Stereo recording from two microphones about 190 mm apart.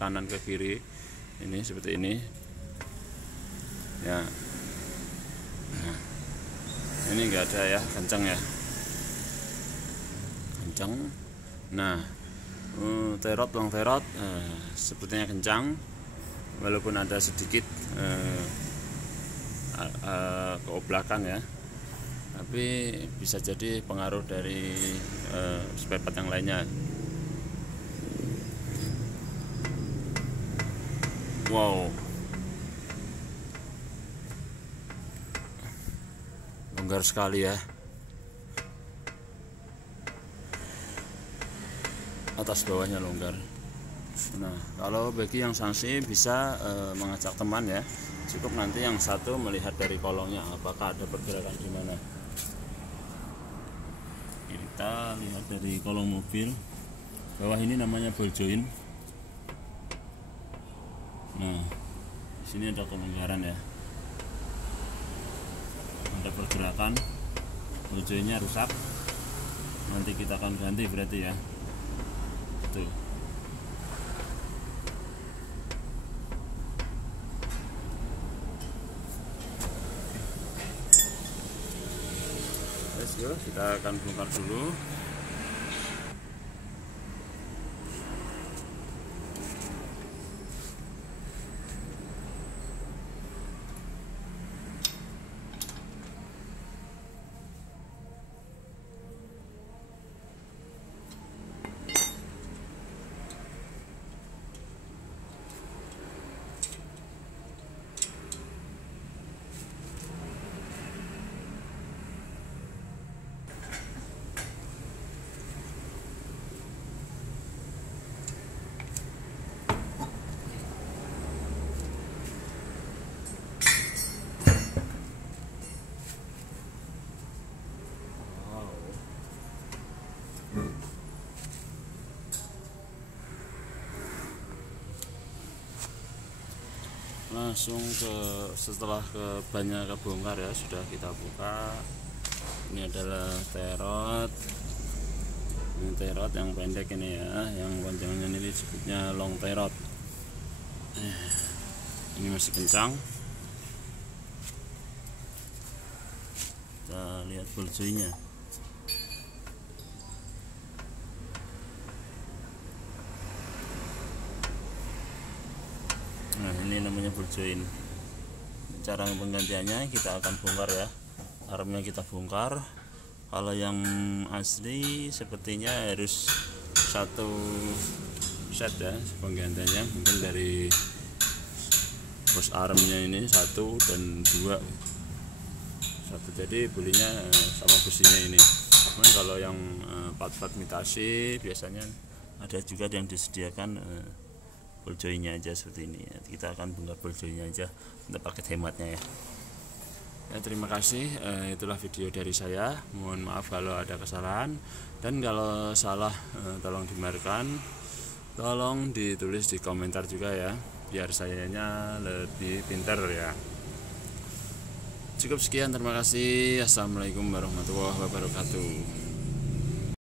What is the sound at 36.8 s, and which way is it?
Speech, 20° left (ahead or behind).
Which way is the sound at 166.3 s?
15° left (ahead or behind).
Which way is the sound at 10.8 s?
10° left (ahead or behind).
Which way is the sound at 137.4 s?
25° left (ahead or behind).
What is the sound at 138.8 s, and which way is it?
Speech, centre (ahead or behind).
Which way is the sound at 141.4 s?
15° left (ahead or behind).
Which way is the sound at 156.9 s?
5° left (ahead or behind).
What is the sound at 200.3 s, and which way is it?
Speech, 10° left (ahead or behind).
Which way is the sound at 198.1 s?
5° right (ahead or behind).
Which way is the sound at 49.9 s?
25° left (ahead or behind).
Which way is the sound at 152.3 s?
5° right (ahead or behind).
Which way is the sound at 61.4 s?
45° left (ahead or behind).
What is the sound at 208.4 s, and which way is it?
Speech, 10° left (ahead or behind).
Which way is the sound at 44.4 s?
15° left (ahead or behind).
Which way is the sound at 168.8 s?
15° left (ahead or behind).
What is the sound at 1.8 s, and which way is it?
Speech, 5° left (ahead or behind).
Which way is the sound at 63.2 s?
50° left (ahead or behind).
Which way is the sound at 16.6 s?
15° left (ahead or behind).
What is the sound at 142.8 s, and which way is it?
Speech, 5° right (ahead or behind).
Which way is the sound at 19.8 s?
5° left (ahead or behind).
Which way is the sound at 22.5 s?
5° left (ahead or behind).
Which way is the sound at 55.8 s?
40° left (ahead or behind).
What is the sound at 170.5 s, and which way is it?
Speech, centre (ahead or behind).